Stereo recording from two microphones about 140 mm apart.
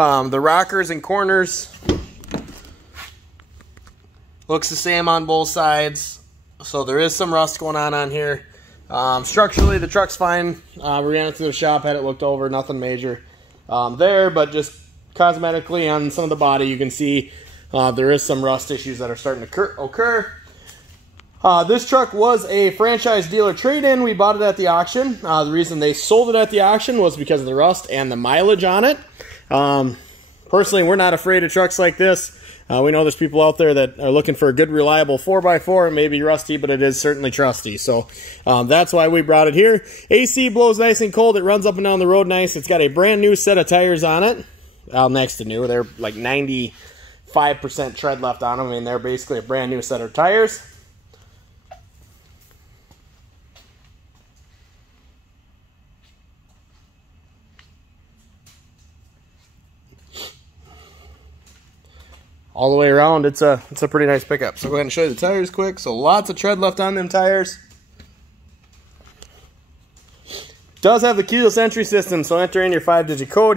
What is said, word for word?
Um, the rockers and corners looks the same on both sides. So there is some rust going on on here. Um, structurally, the truck's fine. Uh, we ran it through the shop, had it looked over, nothing major um, there, but just cosmetically on some of the body, you can see uh, there is some rust issues that are starting to occur. Uh, this truck was a franchise dealer trade-in. We bought it at the auction. Uh, the reason they sold it at the auction was because of the rust and the mileage on it. Um, personally, we're not afraid of trucks like this. Uh, we know there's people out there that are looking for a good, reliable four by four. It may be rusty, but it is certainly trusty. So um, that's why we brought it here. A C blows nice and cold. It runs up and down the road nice. It's got a brand new set of tires on it. Well, next to new. They're like ninety-five percent tread left on them. I mean, they're basically a brand new set of tires. All the way around, it's a it's a pretty nice pickup. So go ahead and show you the tires quick. So lots of tread left on them tires. Does have the keyless entry system, so enter in your five digit code.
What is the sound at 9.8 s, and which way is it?
Speech, 5° left (ahead or behind).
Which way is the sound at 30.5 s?
50° left (ahead or behind).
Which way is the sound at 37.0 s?
35° left (ahead or behind).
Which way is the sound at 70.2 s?
40° right (ahead or behind).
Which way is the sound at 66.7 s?
20° left (ahead or behind).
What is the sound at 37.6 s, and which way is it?
Speech, 80° left.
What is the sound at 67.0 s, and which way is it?
Speech, 30° left (ahead or behind).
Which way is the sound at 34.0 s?
55° left (ahead or behind).